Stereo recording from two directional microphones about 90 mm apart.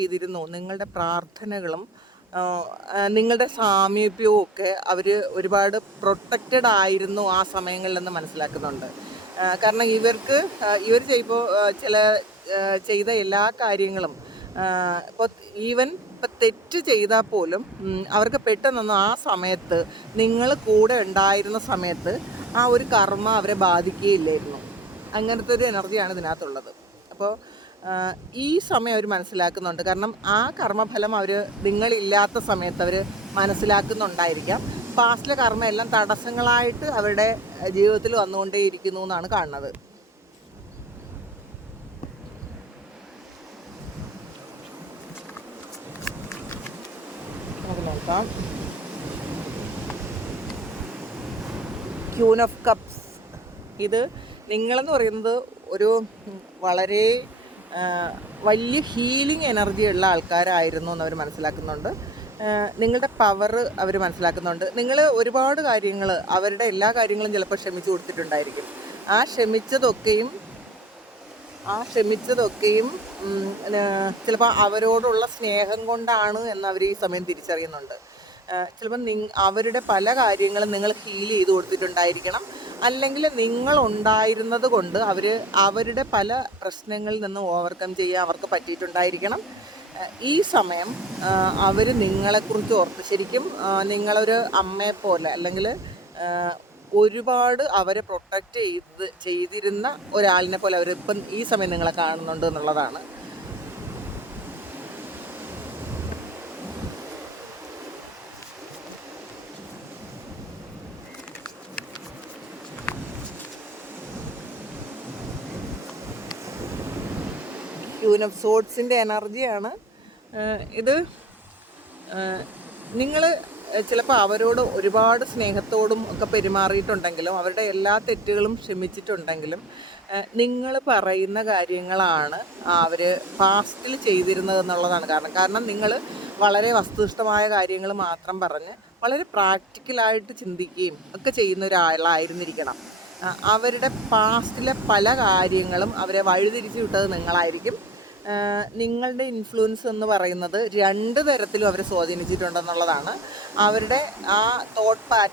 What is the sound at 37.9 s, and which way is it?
Speech, 60° right (ahead or behind).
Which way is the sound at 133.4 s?
55° right (ahead or behind).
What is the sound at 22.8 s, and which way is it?
Speech, 65° right (ahead or behind).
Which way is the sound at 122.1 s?
65° right (ahead or behind).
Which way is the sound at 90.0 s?
55° right (ahead or behind).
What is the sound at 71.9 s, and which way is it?
Speech, 55° right (ahead or behind).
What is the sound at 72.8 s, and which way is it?
Speech, 55° right (ahead or behind).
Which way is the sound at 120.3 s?
80° right.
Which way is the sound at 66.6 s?
50° right (ahead or behind).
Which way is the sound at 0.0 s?
55° right (ahead or behind).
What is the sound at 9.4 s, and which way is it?
Speech, 55° right (ahead or behind).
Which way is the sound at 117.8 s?
30° right (ahead or behind).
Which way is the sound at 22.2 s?
15° right (ahead or behind).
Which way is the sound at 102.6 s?
45° right (ahead or behind).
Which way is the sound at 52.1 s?
30° right (ahead or behind).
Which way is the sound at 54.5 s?
85° right.